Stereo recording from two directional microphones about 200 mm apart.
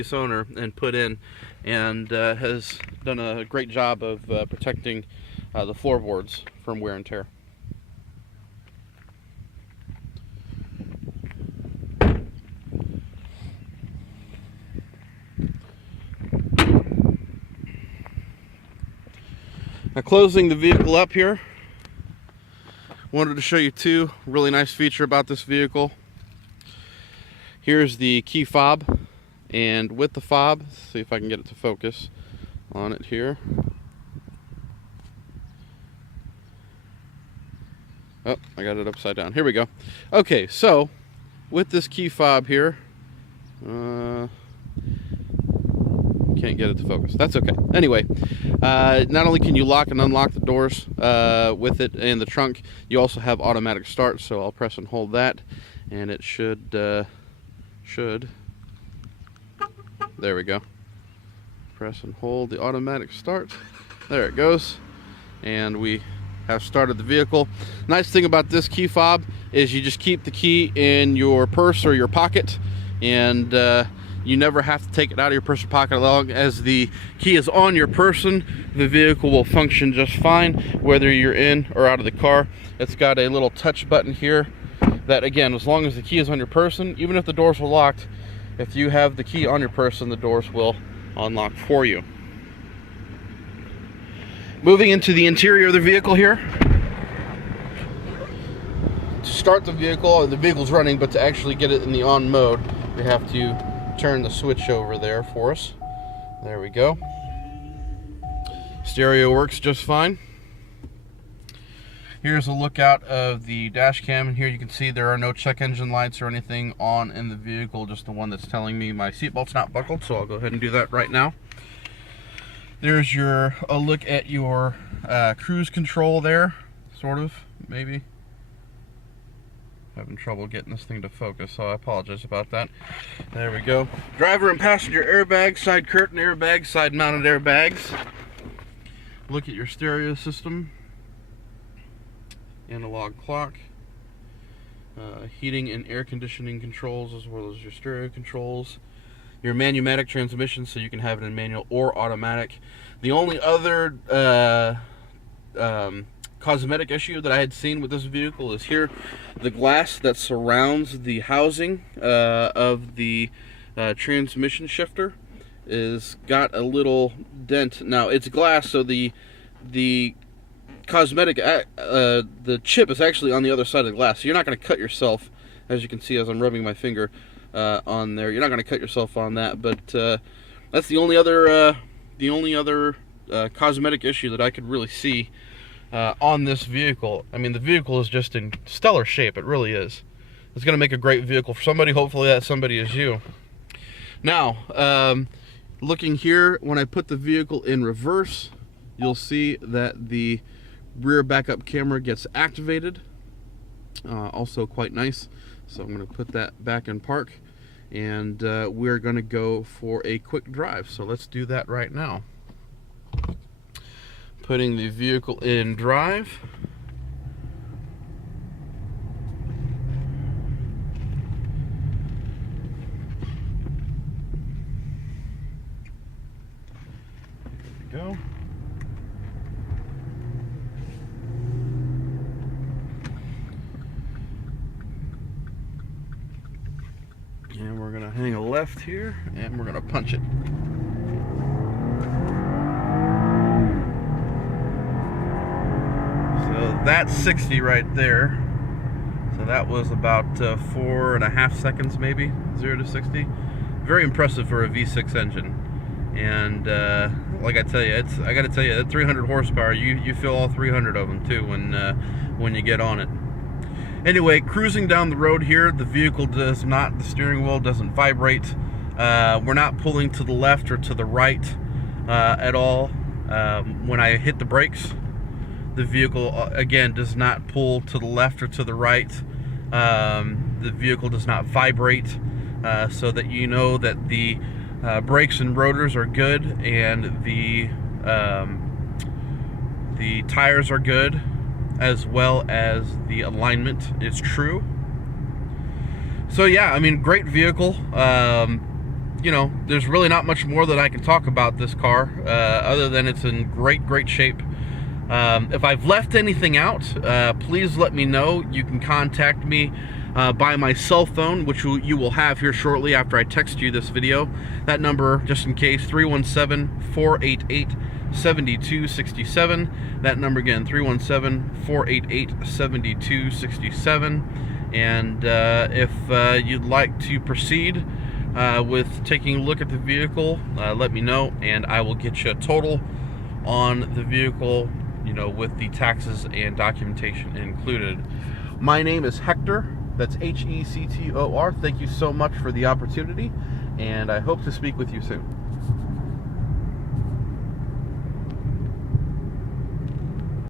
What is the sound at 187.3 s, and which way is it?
Speech, 5° left (ahead or behind).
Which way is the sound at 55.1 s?
15° left (ahead or behind).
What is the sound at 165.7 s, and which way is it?
Speech, 40° left (ahead or behind).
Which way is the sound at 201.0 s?
30° left (ahead or behind).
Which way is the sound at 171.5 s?
40° left (ahead or behind).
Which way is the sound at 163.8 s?
15° left (ahead or behind).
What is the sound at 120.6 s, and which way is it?
Speech, 20° left (ahead or behind).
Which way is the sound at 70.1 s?
20° left (ahead or behind).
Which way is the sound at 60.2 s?
20° left (ahead or behind).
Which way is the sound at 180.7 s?
50° left (ahead or behind).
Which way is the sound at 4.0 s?
25° left (ahead or behind).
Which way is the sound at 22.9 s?
20° left (ahead or behind).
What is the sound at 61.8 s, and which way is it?
Speech, 25° left (ahead or behind).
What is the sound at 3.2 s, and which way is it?
Speech, 10° left (ahead or behind).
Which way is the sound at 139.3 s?
10° left (ahead or behind).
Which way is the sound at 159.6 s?
20° left (ahead or behind).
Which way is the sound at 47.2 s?
15° left (ahead or behind).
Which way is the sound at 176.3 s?
40° left (ahead or behind).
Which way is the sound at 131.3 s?
15° left (ahead or behind).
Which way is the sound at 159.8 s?
30° left (ahead or behind).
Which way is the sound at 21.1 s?
15° left (ahead or behind).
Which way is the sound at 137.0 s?
5° left (ahead or behind).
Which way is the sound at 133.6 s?
25° left (ahead or behind).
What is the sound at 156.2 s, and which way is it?
Speech, 15° left (ahead or behind).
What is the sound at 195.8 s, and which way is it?
Speech, 20° left (ahead or behind).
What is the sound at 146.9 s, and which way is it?
Speech, 30° left (ahead or behind).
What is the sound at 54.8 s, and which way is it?
Speech, 35° left (ahead or behind).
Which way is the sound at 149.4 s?
15° left (ahead or behind).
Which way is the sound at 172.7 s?
45° left (ahead or behind).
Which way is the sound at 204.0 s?
35° left (ahead or behind).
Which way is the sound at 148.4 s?
35° left (ahead or behind).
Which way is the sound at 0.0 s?
15° left (ahead or behind).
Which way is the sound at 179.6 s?
10° left (ahead or behind).